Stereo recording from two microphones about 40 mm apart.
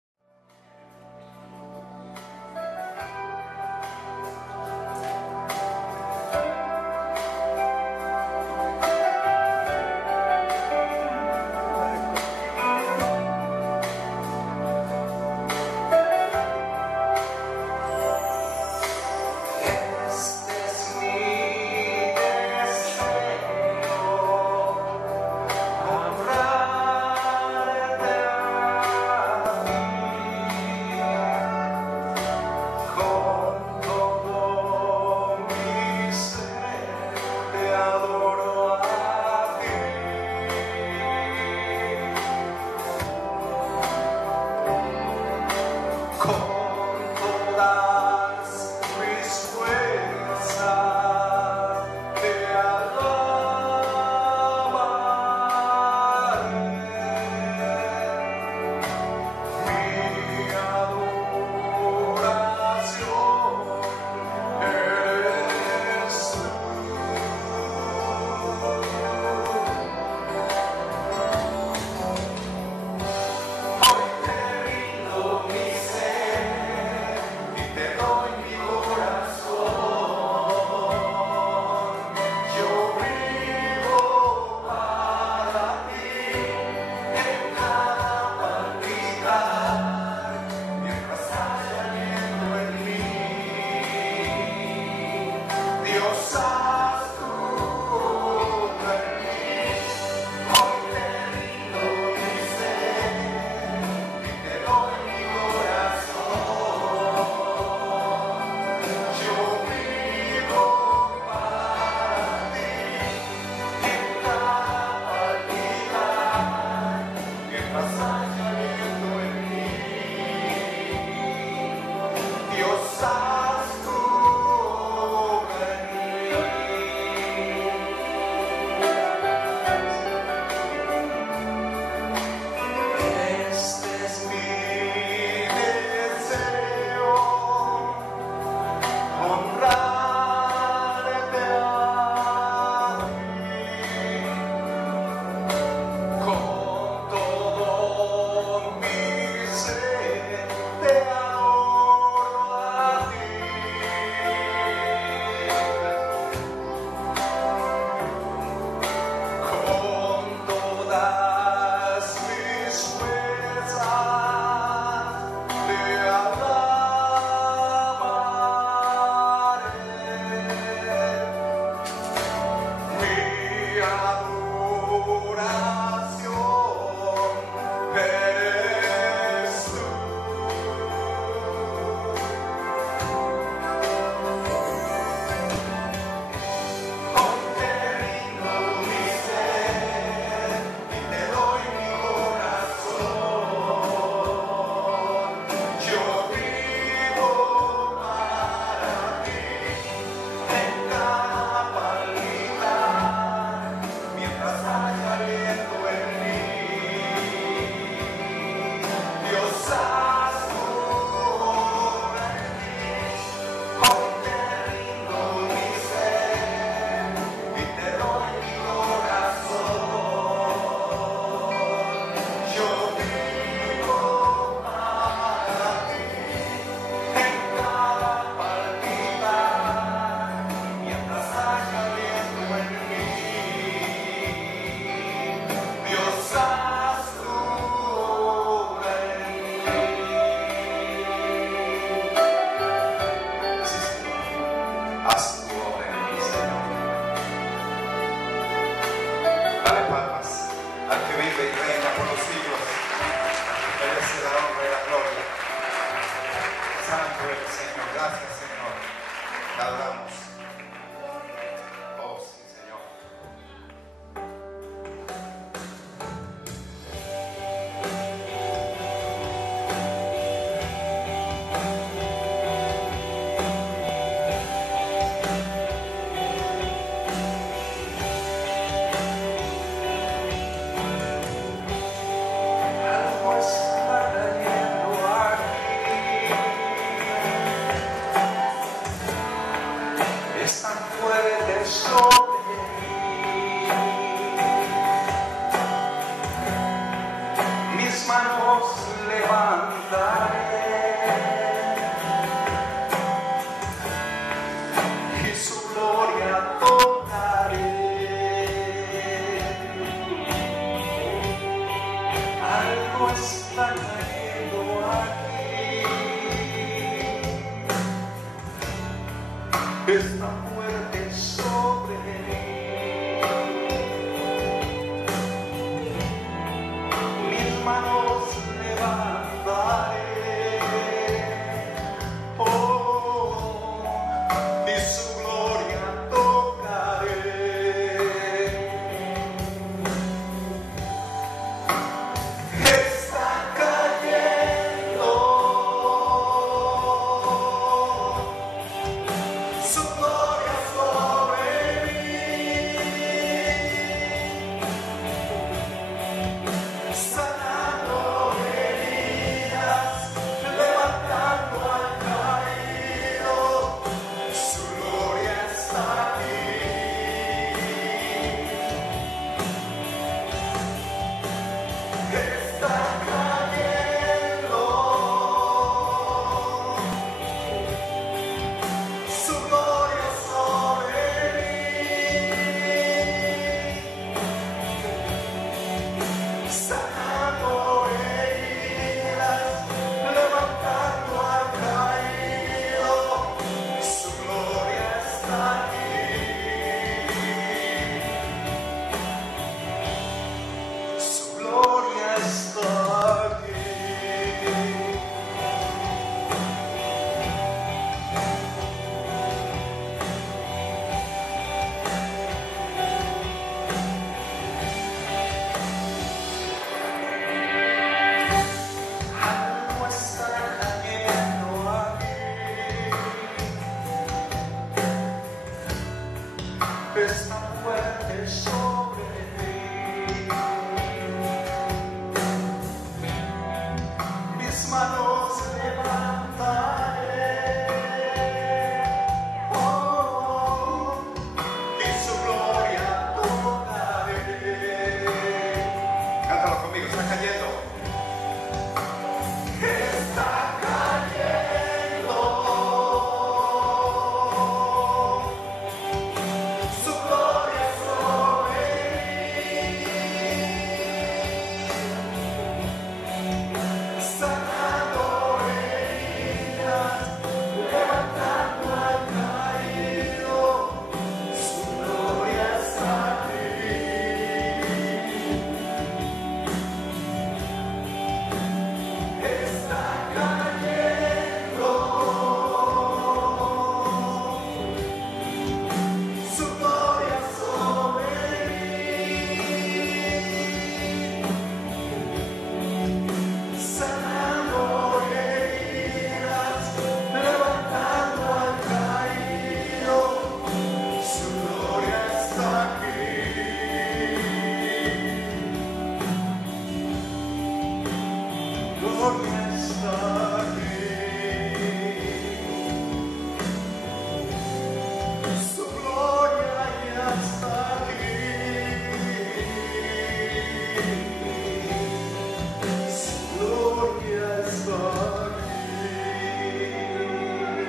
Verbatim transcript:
Esta muerte sobre mí, mis manos levantaré, oh, y su gloria tocaré. Está cayendo su gloria sobre mí, sanando heridas, levantando al caído, su gloria está aquí. Está cayendo su gloria sobre mí, sanando heridas, levantando al caído, su gloria está aquí, su gloria está aquí. Algo está cayendo aquí, esta muerte sobre mí, mis manos levantaré, oh, y su gloria tocaré. Cántalo conmigo, está cayendo. Está cayendo su gloria sobre mí, sanando heridas, levantando al caído, su gloria está aquí. Está cayendo su gloria sobre mí, sanando heridas, levantando al caído, su gloria está aquí. Gloria está aquí, su gloria ya está aquí, su gloria está aquí.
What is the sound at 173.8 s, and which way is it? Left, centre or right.
Music, centre.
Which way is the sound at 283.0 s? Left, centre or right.
Centre.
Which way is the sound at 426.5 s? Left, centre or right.
Left.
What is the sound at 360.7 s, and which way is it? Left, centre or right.
Music, left.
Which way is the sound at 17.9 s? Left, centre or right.
Left.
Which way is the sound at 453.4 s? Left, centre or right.
Left.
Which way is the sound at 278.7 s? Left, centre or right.
Left.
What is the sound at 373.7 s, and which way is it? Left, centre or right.
Choir, left.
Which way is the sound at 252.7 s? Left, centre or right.
Centre.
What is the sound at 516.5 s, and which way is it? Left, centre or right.
Music, left.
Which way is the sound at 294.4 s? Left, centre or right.
Centre.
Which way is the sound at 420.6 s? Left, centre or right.
Left.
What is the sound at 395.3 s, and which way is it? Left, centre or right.
Music, left.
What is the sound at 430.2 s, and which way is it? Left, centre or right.
Music, centre.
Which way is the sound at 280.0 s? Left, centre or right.
Centre.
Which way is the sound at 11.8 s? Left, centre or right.
Centre.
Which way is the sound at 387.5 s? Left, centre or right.
Left.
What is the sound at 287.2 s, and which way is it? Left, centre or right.
Music, left.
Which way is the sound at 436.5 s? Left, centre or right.
Centre.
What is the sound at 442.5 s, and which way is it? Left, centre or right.
Music, left.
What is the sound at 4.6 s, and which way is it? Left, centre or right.
Music, centre.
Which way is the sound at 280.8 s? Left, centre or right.
Left.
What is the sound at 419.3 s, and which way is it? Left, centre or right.
Music, centre.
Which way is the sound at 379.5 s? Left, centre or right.
Centre.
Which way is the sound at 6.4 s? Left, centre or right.
Centre.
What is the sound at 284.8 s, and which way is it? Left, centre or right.
Music, left.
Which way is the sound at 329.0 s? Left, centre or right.
Left.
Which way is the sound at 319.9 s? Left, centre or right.
Left.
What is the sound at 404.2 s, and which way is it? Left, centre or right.
Music, left.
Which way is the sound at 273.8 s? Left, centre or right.
Centre.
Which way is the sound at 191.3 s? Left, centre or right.
Left.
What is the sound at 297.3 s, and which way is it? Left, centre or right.
Music, centre.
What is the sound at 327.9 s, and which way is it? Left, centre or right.
Music, centre.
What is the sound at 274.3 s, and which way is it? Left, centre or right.
Music, left.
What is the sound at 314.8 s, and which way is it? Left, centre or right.
Music, left.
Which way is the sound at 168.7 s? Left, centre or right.
Left.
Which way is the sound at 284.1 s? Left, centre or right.
Centre.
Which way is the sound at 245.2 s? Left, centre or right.
Centre.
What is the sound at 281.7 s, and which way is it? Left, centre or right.
Music, left.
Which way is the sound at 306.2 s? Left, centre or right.
Centre.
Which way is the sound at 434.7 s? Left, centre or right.
Centre.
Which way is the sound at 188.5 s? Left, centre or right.
Left.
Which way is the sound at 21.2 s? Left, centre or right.
Left.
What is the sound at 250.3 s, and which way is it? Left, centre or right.
Music, centre.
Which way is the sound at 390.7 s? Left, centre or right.
Centre.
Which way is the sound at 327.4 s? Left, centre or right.
Left.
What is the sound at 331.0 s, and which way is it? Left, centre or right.
Music, left.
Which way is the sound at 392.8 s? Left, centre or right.
Centre.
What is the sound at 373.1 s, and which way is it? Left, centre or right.
Music, left.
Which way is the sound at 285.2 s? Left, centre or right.
Left.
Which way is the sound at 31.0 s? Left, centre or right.
Centre.